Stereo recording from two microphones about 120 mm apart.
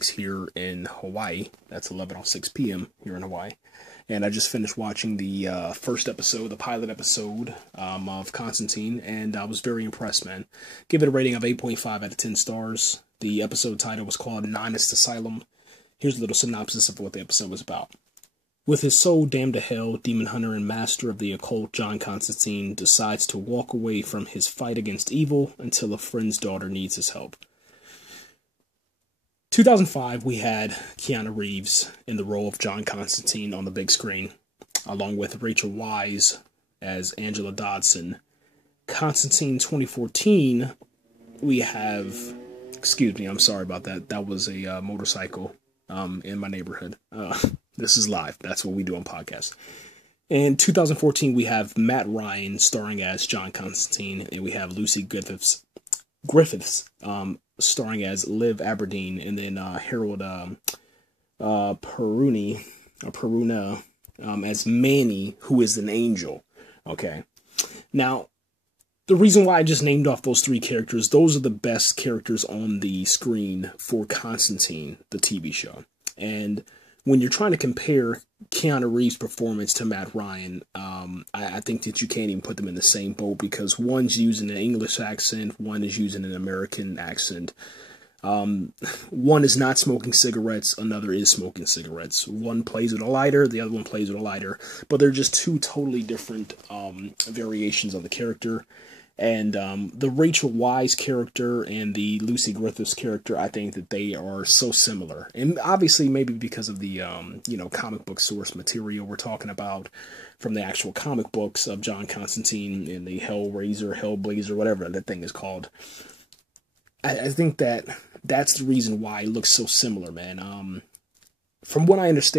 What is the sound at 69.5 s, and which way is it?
Speech, 55° left (ahead or behind).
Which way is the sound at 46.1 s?
20° left (ahead or behind).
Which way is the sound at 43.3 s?
20° left (ahead or behind).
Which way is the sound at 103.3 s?
35° left (ahead or behind).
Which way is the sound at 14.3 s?
45° left (ahead or behind).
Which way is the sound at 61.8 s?
80° left.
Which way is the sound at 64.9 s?
45° left (ahead or behind).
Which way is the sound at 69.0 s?
70° left (ahead or behind).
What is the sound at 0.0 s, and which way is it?
Speech, 40° left (ahead or behind).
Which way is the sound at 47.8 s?
30° left (ahead or behind).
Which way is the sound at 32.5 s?
30° left (ahead or behind).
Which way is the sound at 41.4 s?
50° left (ahead or behind).